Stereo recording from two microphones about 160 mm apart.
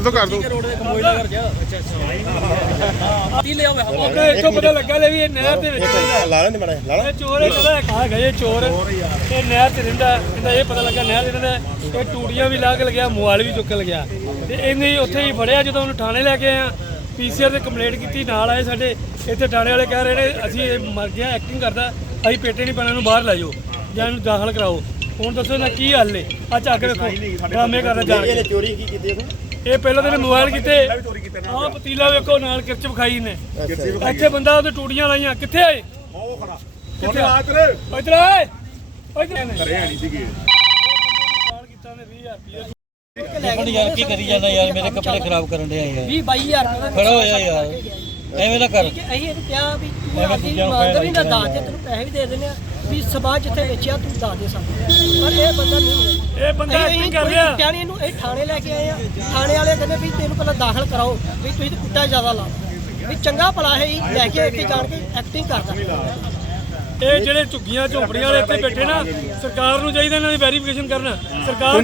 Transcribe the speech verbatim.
तो कर दो रोड ਦੇ ਕਮੋਈ ਨਗਰ ਚ ਅੱਛਾ ਅੱਛਾ ਕੀ ਲਿਆ ਹੋਇਆ ਓਕੇ ਇੱਥੋਂ ਪਤਾ ਲੱਗਾ ਲੈ ਵੀ ਇਹ ਨਹਿਰ ਦੇ ਵਿੱਚ ਲਾ ਲੈਂਦੇ ਮਾੜਾ ਲਾ ਲੈ ਚੋਰ ਇਹ ਪਤਾ ਕਹਾ ਗਏ ਚੋਰ ਇਹ ਨਹਿਰ ਤੇ ਰਹਿੰਦਾ ਇਹਦਾ ਇਹ ਪਤਾ ਲੱਗਾ ਨਹਿਰ ਦੇ ਰਹਿੰਦਾ ਇਹ ਟੂਟੀਆਂ ਵੀ ਲਾ ਕੇ ਲਗਿਆ ਮੋਬਾਈਲ ਵੀ ਚੁੱਕ ਲਗਿਆ ਤੇ ਇਹਨੇ ਉੱਥੇ ਹੀ ਫੜਿਆ ਜਦੋਂ ਉਹਨੂੰ ਥਾਣੇ ਲੈ ਕੇ ਆਏ ਆ ਪੀਸੀਆਰ ਤੇ ਕੰਪਲੇਂਟ ਕੀਤੀ ਨਾਲ ਆਏ ਸਾਡੇ ਇੱਥੇ ਥਾਣੇ ਵਾਲੇ ਕਹਿ ਰਹੇ ਨੇ ਅਸੀਂ ਇਹ ਮਰ ਗਿਆ ਐਕਟਿੰਗ ਕਰਦਾ ਅਸੀਂ ਪੇਟੇ ਨਹੀਂ ਪੈਣਾ ਨੂੰ ਬਾਹਰ ਲੈ ਜਾਓ ਜਾਂ ਇਹਨੂੰ ਦਾਖਲ ਕਰਾਓ ਹੁਣ ਦੱਸੋ ਨਾ ਕੀ ਹੱਲ ਹੈ ਆ ਚੱਕ ਵੇਖੋ ਡਰਾਮੇ ਕਰਦਾ ਜਾਣ ਕੇ ਚੋਰੀ ਕੀ ਕੀਤੀ ਇਹ ਪਹਿਲਾਂ ਤੇ ਮੋਬਾਈਲ ਕਿਤੇ ਆਹ ਪਤੀਲਾ ਵੇਖੋ ਨਾਲ ਕਿਰਚ ਵਿਖਾਈ ਨੇ ਇੱਥੇ ਬੰਦਾ ਉਹਦੇ ਟੂਟੀਆਂ ਲਾਈਆਂ ਕਿੱਥੇ ਆਏ ਉਹ ਖੜਾ ਕਿੱਥੇ ਆ ਇਧਰ ਇਧਰ ਆਏ ਇਧਰ ਘਰੇ ਆਣੀ ਸੀਗੀ ਸਾਲ ਕੀਤਾ ਨੇ ਵੀਹ ਹਜ਼ਾਰ ਰੁਪਏ ਯਾਰ ਕੀ ਕਰੀ ਜਾਂਦਾ ਯਾਰ ਮੇਰੇ ਕੱਪੜੇ ਖਰਾਬ ਕਰਨ ਦੇ ਯਾਰ ਵੀਹ ਬਾਈ ਹਜ਼ਾਰ ਖੜਾ ਹੋਇਆ ਯਾਰ ਐਵੇਂ ਨਾ ਕਰ ਅਸੀਂ ਇਹਨੂੰ ਕਿਹਾ ਵੀ ਤੂੰ ਆਪਣੀ ਇਮਾਨਦਾਰੀ ਨਾਲ ਦੱਸ ਦੇ ਤੈਨੂੰ ਪੈਸੇ ਵੀ ਦੇ ਦਿੰਦੇ ਆ ਵੀ ਸਭਾ ਜਿੱਥੇ ਵੇਚਿਆ ਤੂੰ ਦੱਸ ਦੇ ਸਾਨੂੰ ਪਰ ਇਹ ਬੰਦਾ ਨਹੀਂ ਇਹ ਬੰਦਾ ਐਕਟਿੰਗ ਕਰ ਰਿਹਾ ਕਹਿੰਦੇ ਇਹਨੂੰ ਇਹ ਥਾਣੇ ਲੈ ਕੇ ਆਏ ਆ ਥਾਣੇ ਵਾਲੇ ਕਹਿੰਦੇ ਵੀ ਤੈਨੂੰ ਪਹਿਲਾਂ ਦਾਖਲ ਕਰਾਓ ਵੀ ਤੁਸੀਂ ਤਾਂ ਕੁੱਟਾ ਜ਼ਿਆਦਾ ਲਾ ਵੀ ਚੰਗਾ ਭਲਾ ਹੈ ਲੈ ਕੇ ਇੱਥੇ ਜਾਣ ਕੇ ਐਕਟਿੰਗ ਕਰਦਾ ਇਹ ਜਿਹੜੇ ਝੁੱਗੀਆਂ ਝੋਪੜੀਆਂ ਵਾਲੇ ਇੱਥੇ ਬੈਠੇ ਨਾ ਸਰਕਾਰ ਨੂੰ ਚਾਹੀਦਾ ਇਹਨਾਂ ਦੀ ਵੈਰੀਫਿਕੇਸ਼ਨ ਕਰਨਾ ਸਰਕਾਰ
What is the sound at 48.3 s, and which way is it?
Speech, 45° right (ahead or behind).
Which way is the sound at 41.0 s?
70° right (ahead or behind).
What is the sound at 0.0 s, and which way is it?
Speech, 10° left (ahead or behind).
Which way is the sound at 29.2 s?
65° left (ahead or behind).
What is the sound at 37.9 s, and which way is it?
A man's voice, 10° left (ahead or behind).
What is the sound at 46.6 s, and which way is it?
Speech, 40° right (ahead or behind).